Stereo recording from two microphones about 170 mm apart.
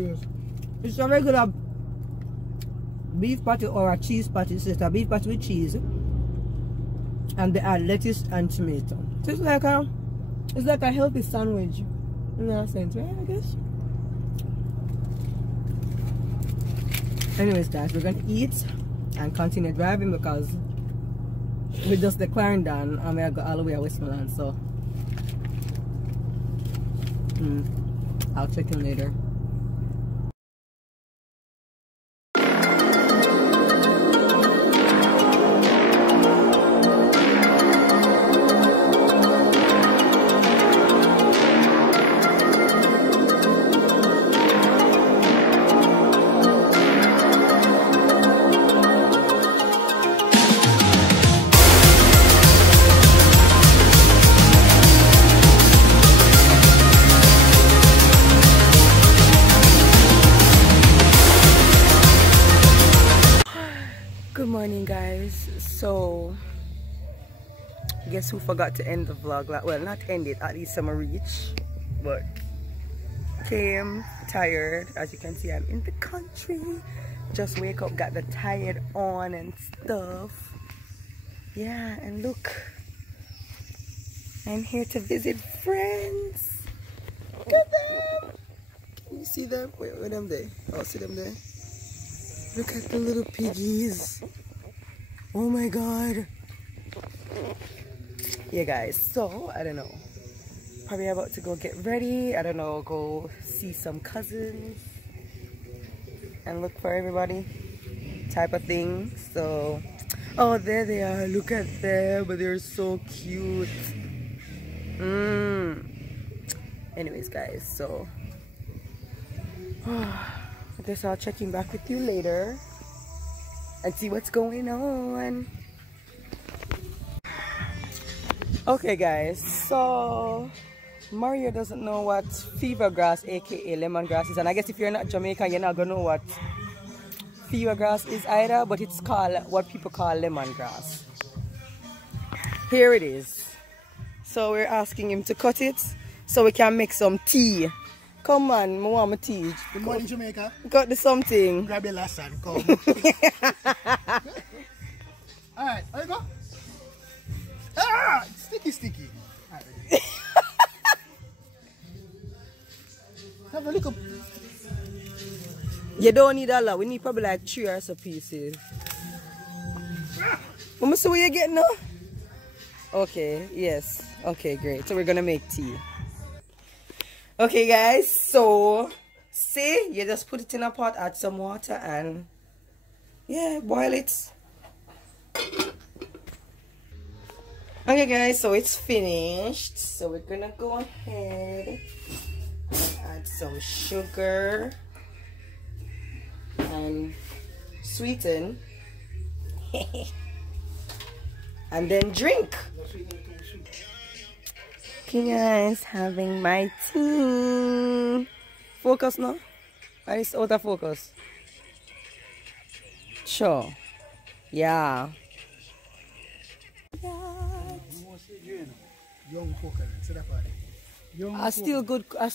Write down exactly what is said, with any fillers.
It's a regular beef patty or a cheese patty. So it's a beef patty with cheese, and they add lettuce and tomato. So it's like a, it's like a healthy sandwich, in that sense, right? I guess. Anyways, guys, we're gonna eat and continue driving because we just the Clarendon and we go all the way to Westmoreland. So, mm, I'll check in later. So guess who forgot to end the vlog? Like, well, not end it, at least some reach, but came tired. As you can see, I'm in the country, just wake up, got the tired on and stuff. Yeah, and look, I'm here to visit friends. Look at them. Can you see them? Wait, where them there? Oh, see them there? Look at the little piggies. Oh my god. Yeah, guys, so I don't know, probably about to go get ready. I don't know, go see some cousins and look for everybody type of thing. So, oh, there they are. Look at them, but they're so cute. Mm. Anyways, guys, so I guess I'll check in back with you later and see what's going on. Okay, guys, so Mario doesn't know what fever grass, aka lemongrass, is, and I guess if you're not Jamaican, you're not gonna know what fever grass is either, but it's called what people call lemongrass. Here it is. So we're asking him to cut it so we can make some tea. Come on, I want my tea. Good morning, Jamaica. Got the something. Grab your last hand, come. Alright, there you go. Ah! Sticky, sticky. Alright, ready. Have a little. You don't need a lot. We need probably like three or so pieces. Let me see what you get now. Okay, yes. Okay, great. So we're gonna make tea. Okay, guys, so see, you just put it in a pot, add some water, and yeah, boil it. Okay, guys, so it's finished. So we're gonna go ahead, add some sugar and sweeten, and then drink. Okay, guys, having my tea. Focus now. Or it's out of focus. Sure. Yeah. Young coconut. I still good. I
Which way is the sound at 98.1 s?
10° left (ahead or behind).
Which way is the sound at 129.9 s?
10° right (ahead or behind).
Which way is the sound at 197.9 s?
20° left (ahead or behind).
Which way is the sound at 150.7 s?
5° left (ahead or behind).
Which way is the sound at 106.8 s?
10° left (ahead or behind).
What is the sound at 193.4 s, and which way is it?
Speech, 5° left (ahead or behind).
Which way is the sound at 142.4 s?
10° left (ahead or behind).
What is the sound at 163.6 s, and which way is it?
Music, 10° left (ahead or behind).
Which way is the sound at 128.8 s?
5° left (ahead or behind).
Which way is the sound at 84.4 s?
10° left (ahead or behind).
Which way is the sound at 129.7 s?
20° right (ahead or behind).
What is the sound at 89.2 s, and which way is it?
Speech, 25° left (ahead or behind).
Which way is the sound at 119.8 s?
10° left (ahead or behind).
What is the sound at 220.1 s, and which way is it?
Speech, 55° right (ahead or behind).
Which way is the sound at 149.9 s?
50° left (ahead or behind).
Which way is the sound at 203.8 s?
60° left (ahead or behind).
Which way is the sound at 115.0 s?
Centre (ahead or behind).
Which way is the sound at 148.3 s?
20° left (ahead or behind).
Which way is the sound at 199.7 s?
5° left (ahead or behind).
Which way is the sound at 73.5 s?
15° left (ahead or behind).